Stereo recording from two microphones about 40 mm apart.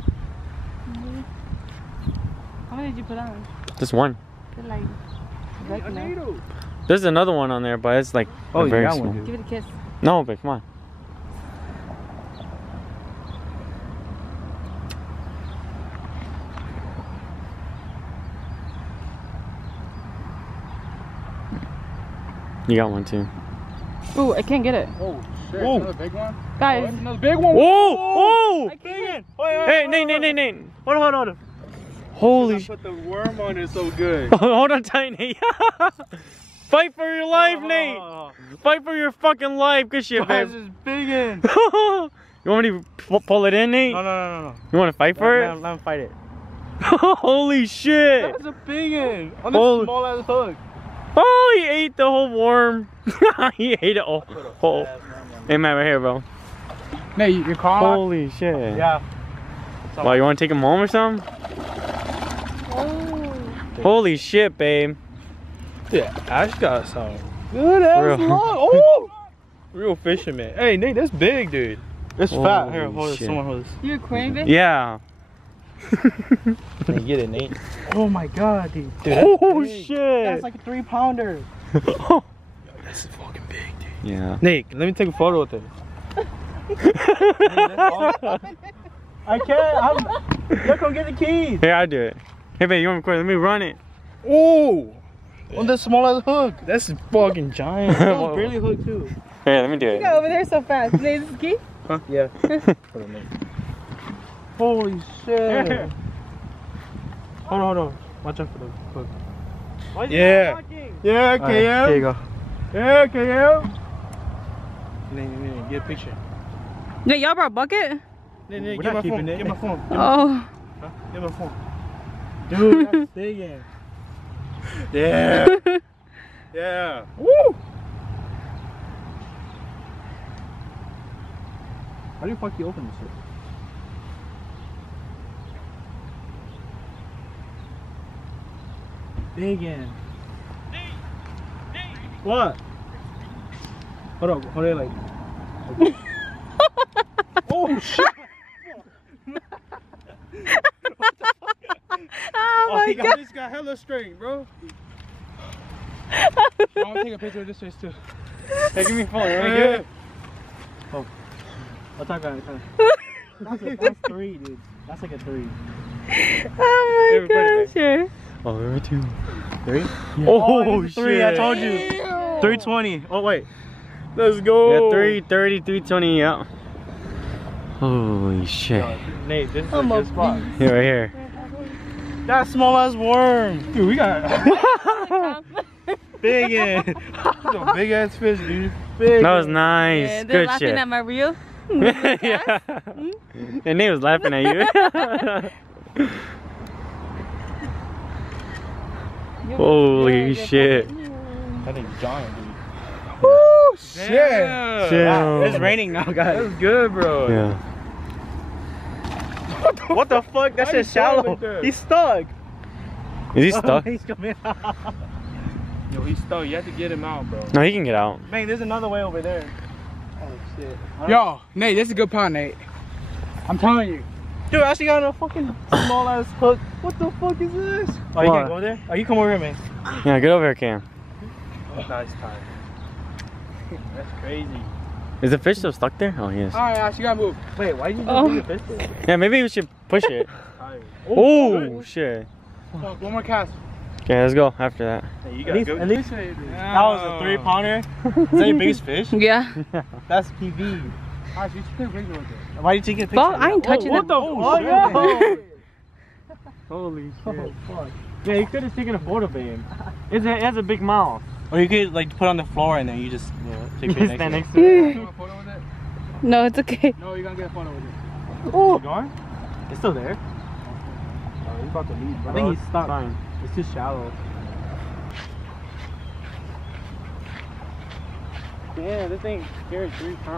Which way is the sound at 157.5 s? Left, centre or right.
Centre.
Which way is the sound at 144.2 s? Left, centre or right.
Left.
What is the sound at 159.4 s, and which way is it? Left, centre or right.
Speech, centre.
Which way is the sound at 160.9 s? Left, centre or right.
Centre.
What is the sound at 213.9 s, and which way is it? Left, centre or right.
Speech, centre.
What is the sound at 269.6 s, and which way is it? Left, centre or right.
Speech, left.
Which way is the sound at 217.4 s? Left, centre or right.
Centre.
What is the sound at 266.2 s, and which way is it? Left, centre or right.
Speech, centre.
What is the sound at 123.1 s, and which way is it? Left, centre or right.
Speech, centre.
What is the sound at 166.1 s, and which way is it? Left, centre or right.
Speech, left.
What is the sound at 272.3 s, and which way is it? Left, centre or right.
Speech, left.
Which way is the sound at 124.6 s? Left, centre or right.
Centre.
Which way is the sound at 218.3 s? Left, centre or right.
Right.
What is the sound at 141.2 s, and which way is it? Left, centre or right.
Vehicle, centre.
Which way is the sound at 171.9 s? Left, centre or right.
Left.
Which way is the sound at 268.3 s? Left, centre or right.
Right.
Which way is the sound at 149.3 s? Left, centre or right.
Centre.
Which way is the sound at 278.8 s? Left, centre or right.
Centre.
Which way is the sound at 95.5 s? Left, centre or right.
Right.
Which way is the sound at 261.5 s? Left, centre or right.
Centre.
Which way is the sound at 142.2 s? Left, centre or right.
Centre.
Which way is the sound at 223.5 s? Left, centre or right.
Right.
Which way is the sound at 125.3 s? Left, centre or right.
Left.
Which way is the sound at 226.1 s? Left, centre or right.
Left.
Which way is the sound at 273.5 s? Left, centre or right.
Centre.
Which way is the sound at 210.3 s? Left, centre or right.
Left.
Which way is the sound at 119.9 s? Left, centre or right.
Left.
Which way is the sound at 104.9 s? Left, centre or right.
Left.